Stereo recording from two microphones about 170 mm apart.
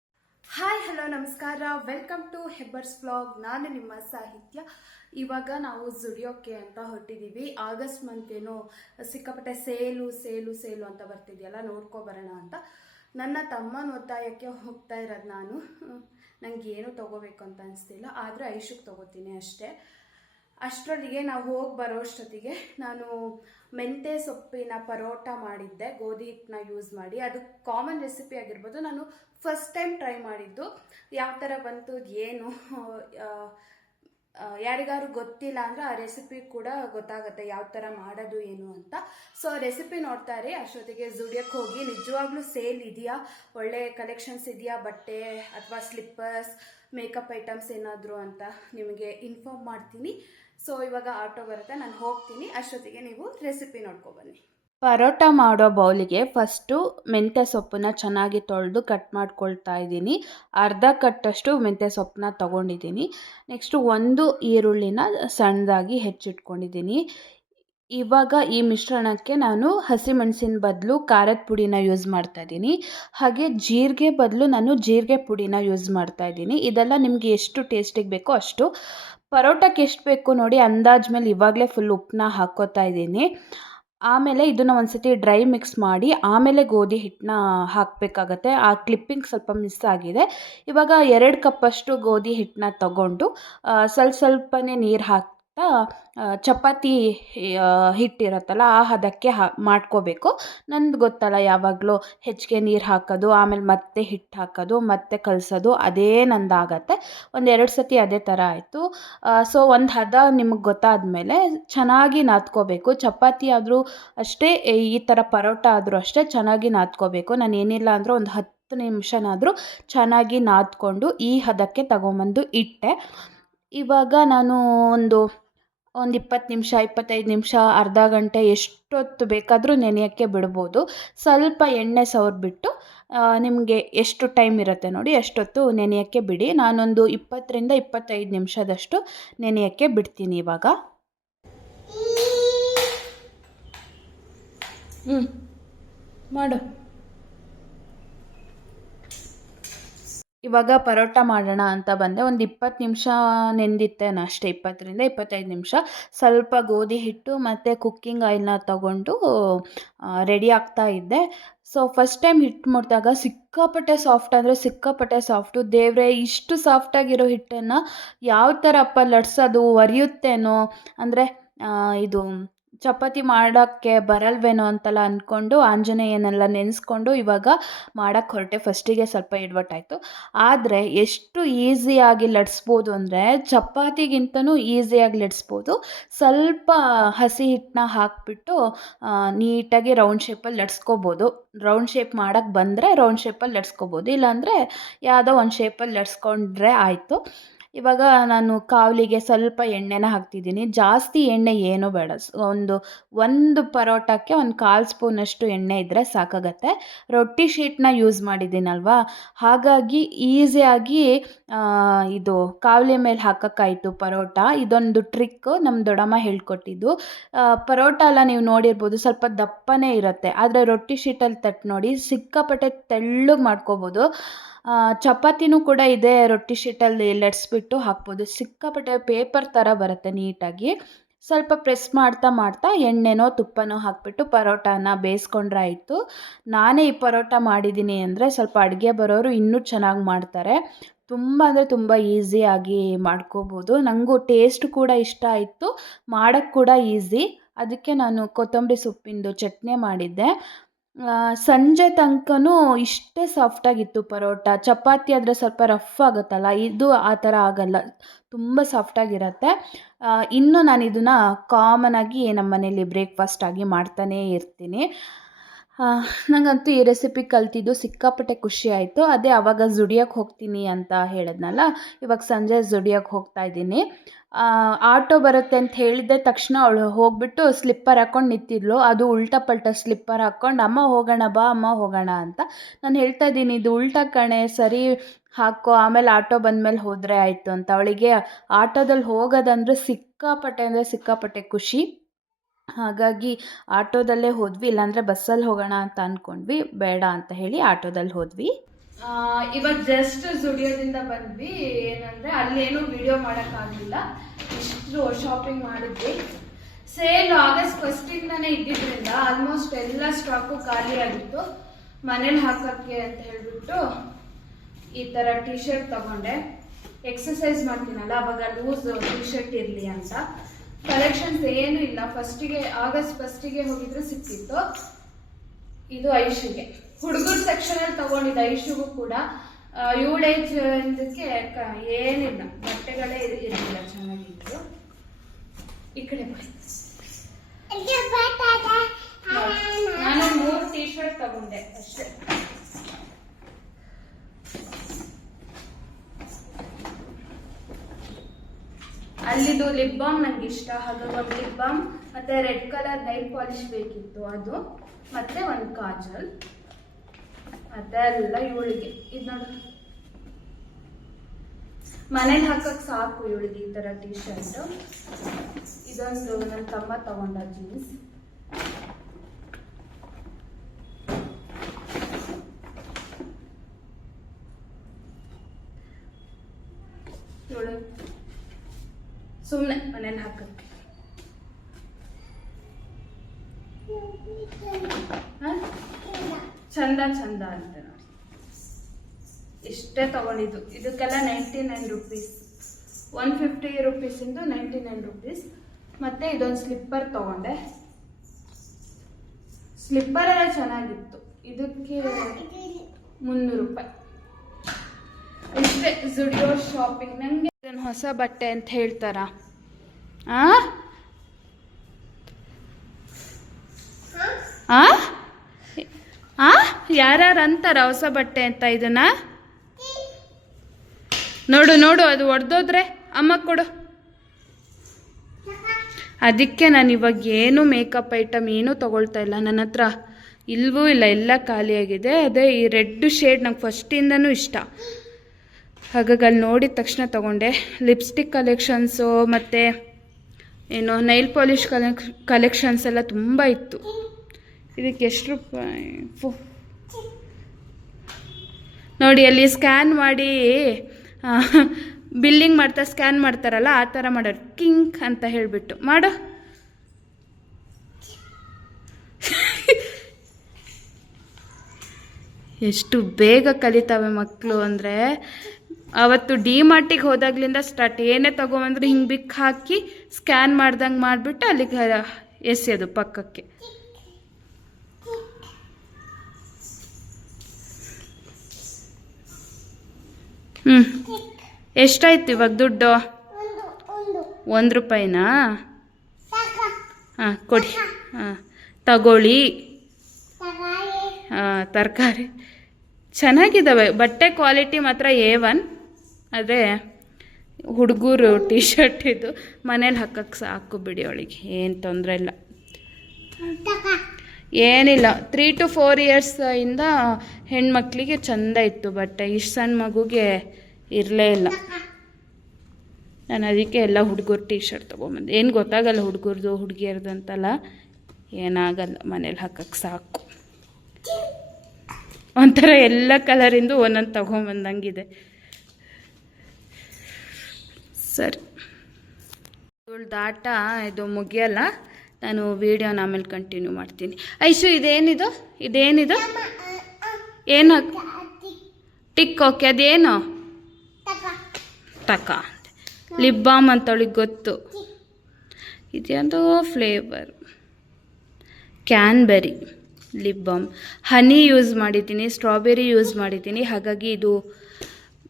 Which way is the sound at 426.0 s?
Centre (ahead or behind).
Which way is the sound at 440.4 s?
Centre (ahead or behind).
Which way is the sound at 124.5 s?
15° right (ahead or behind).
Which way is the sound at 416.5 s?
Centre (ahead or behind).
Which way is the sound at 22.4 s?
5° right (ahead or behind).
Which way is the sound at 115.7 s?
35° right (ahead or behind).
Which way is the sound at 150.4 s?
40° right (ahead or behind).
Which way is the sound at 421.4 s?
5° right (ahead or behind).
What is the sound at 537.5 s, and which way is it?
A woman's voice, centre (ahead or behind).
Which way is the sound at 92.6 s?
35° right (ahead or behind).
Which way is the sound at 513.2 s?
Centre (ahead or behind).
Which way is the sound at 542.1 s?
5° left (ahead or behind).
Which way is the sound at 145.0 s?
Centre (ahead or behind).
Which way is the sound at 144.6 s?
10° left (ahead or behind).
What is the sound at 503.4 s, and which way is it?
A child's voice, centre (ahead or behind).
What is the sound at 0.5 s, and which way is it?
A woman's voice, centre (ahead or behind).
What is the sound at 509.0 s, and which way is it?
A woman's voice, 5° right (ahead or behind).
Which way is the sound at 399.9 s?
15° right (ahead or behind).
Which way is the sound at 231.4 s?
35° right (ahead or behind).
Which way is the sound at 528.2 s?
5° left (ahead or behind).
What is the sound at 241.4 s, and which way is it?
A woman's voice, 35° right (ahead or behind).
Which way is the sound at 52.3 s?
5° right (ahead or behind).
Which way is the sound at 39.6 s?
Centre (ahead or behind).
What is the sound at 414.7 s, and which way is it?
A woman's voice, centre (ahead or behind).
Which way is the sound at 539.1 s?
Centre (ahead or behind).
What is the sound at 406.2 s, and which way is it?
A woman's voice, 5° right (ahead or behind).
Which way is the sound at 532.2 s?
Centre (ahead or behind).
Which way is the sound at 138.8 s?
35° right (ahead or behind).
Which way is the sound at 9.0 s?
Centre (ahead or behind).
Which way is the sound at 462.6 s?
Centre (ahead or behind).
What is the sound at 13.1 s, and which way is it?
A woman's voice, 5° right (ahead or behind).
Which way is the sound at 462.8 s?
Centre (ahead or behind).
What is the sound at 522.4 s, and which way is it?
A woman's voice, 5° right (ahead or behind).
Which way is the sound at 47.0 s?
Centre (ahead or behind).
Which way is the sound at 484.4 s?
Centre (ahead or behind).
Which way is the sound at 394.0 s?
15° left (ahead or behind).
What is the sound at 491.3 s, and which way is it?
A child's voice, centre (ahead or behind).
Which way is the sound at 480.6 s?
Centre (ahead or behind).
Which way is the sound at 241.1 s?
25° right (ahead or behind).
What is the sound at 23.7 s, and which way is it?
A woman's voice, 5° right (ahead or behind).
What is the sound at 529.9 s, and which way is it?
A woman's voice, 5° left (ahead or behind).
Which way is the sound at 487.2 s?
Centre (ahead or behind).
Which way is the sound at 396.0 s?
Centre (ahead or behind).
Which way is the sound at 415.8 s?
5° right (ahead or behind).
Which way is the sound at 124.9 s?
35° right (ahead or behind).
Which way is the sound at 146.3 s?
Centre (ahead or behind).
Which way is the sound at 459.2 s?
Centre (ahead or behind).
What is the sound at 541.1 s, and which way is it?
Babbling, 10° right (ahead or behind).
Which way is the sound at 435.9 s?
Centre (ahead or behind).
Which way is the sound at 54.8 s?
40° right (ahead or behind).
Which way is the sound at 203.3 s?
20° right (ahead or behind).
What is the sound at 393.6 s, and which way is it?
A woman's voice, centre (ahead or behind).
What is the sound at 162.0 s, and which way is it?
A woman's voice, 35° right (ahead or behind).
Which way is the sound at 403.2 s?
10° right (ahead or behind).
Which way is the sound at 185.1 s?
35° right (ahead or behind).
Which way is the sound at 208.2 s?
35° right (ahead or behind).